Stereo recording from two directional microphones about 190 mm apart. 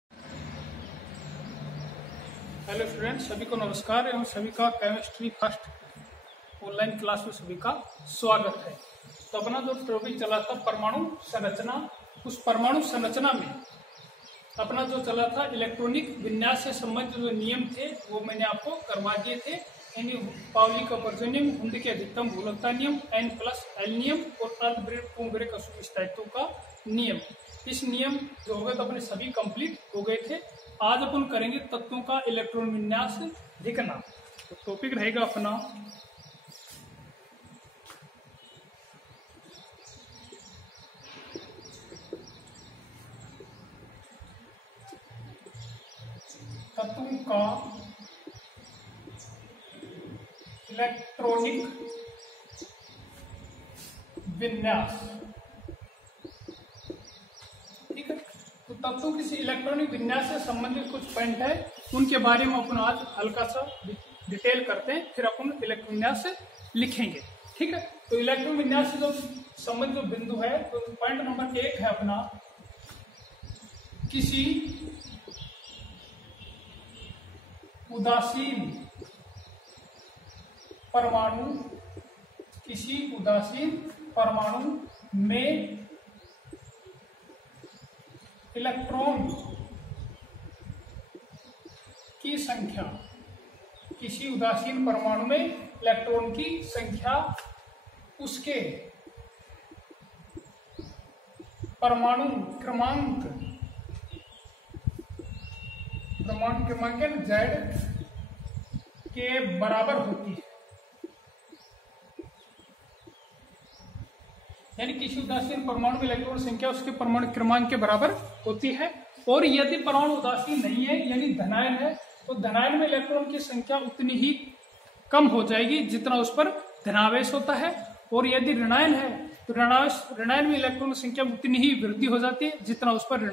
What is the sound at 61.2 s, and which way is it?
A woman's voice, 15° right (ahead or behind).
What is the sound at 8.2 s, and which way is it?
A man's voice, 10° left (ahead or behind).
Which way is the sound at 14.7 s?
25° right (ahead or behind).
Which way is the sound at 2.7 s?
5° right (ahead or behind).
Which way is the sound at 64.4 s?
10° right (ahead or behind).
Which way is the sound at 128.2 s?
10° left (ahead or behind).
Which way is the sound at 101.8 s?
Centre (ahead or behind).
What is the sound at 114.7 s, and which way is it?
A man's voice, centre (ahead or behind).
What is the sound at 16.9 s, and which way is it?
A man's voice, 30° right (ahead or behind).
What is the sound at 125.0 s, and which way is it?
A man's voice, 5° left (ahead or behind).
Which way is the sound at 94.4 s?
5° left (ahead or behind).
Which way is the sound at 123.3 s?
20° left (ahead or behind).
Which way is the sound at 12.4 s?
25° right (ahead or behind).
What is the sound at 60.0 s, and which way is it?
A man's voice, 5° right (ahead or behind).